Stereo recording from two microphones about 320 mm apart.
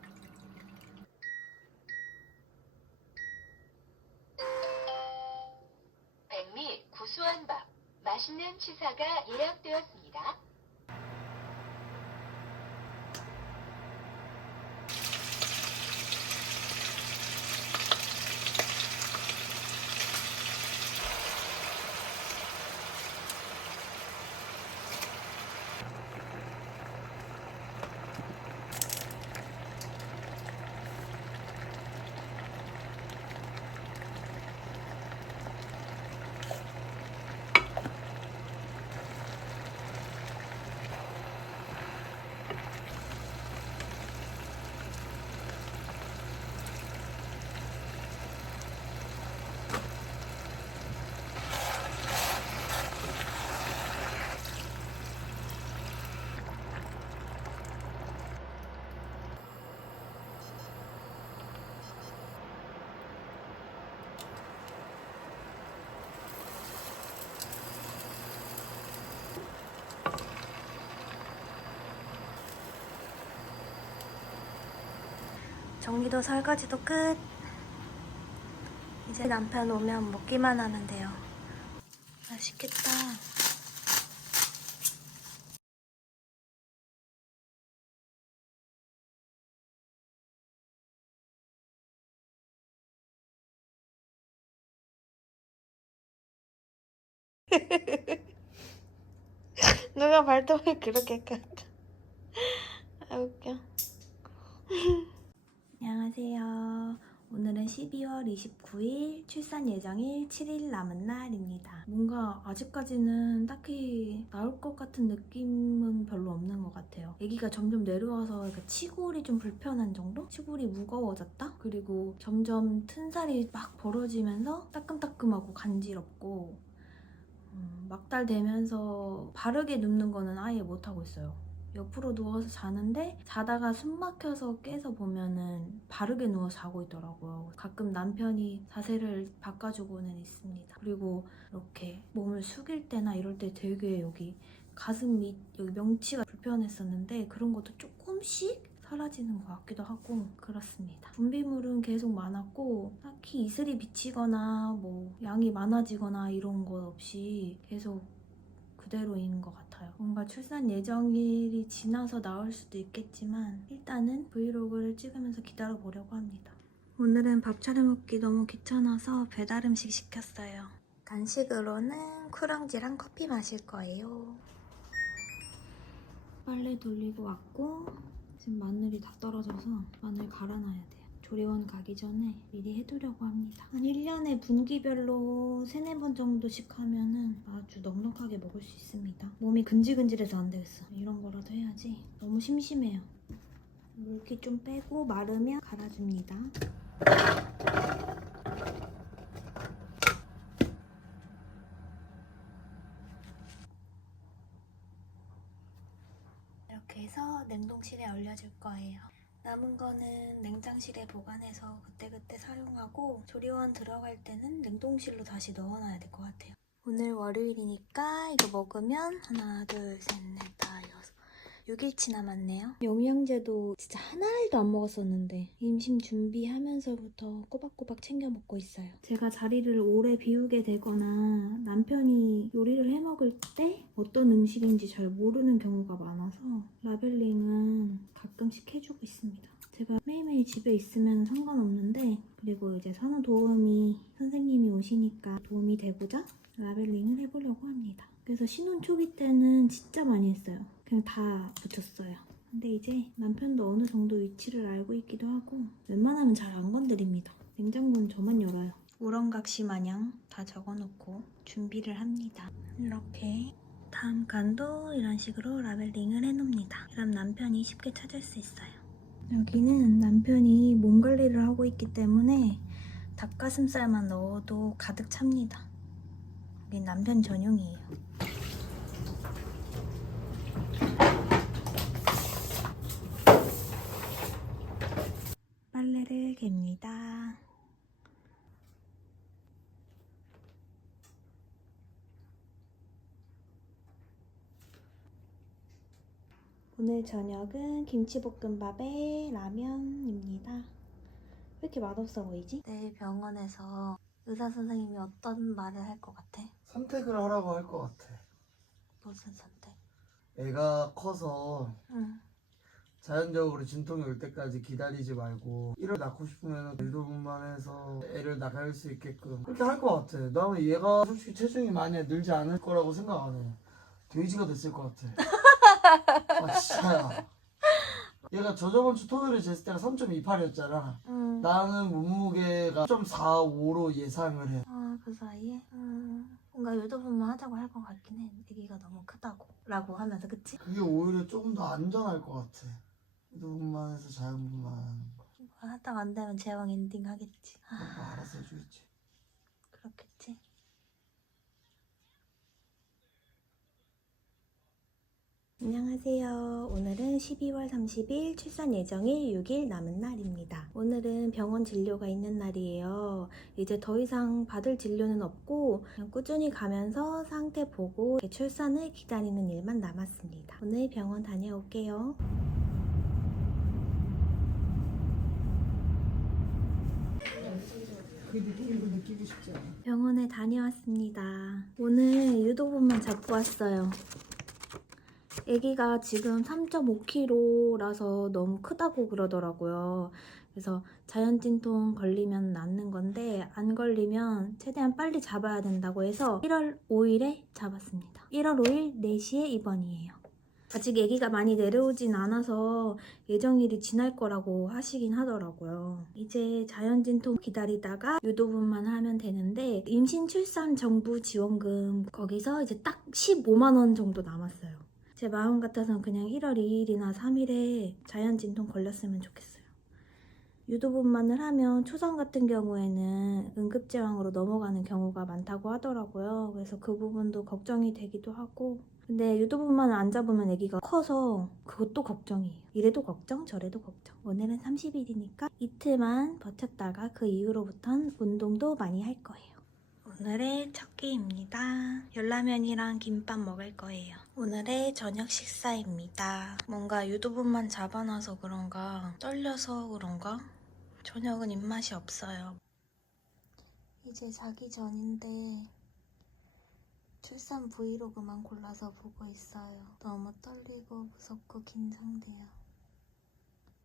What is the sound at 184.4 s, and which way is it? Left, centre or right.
Speech, left.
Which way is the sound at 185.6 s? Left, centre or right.
Left.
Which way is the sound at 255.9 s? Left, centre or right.
Right.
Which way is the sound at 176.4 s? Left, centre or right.
Centre.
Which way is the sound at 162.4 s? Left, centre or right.
Centre.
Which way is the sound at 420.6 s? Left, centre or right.
Centre.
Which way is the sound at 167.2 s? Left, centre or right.
Centre.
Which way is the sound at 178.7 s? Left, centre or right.
Centre.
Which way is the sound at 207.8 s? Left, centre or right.
Left.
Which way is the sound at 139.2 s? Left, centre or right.
Centre.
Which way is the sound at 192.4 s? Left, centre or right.
Left.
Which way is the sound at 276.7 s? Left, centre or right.
Centre.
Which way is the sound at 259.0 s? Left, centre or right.
Centre.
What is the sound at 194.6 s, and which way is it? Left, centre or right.
A woman's voice, left.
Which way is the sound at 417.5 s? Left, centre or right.
Centre.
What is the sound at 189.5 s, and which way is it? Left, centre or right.
A woman's voice, left.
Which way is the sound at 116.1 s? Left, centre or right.
Centre.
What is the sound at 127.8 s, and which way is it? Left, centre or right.
A woman's voice, centre.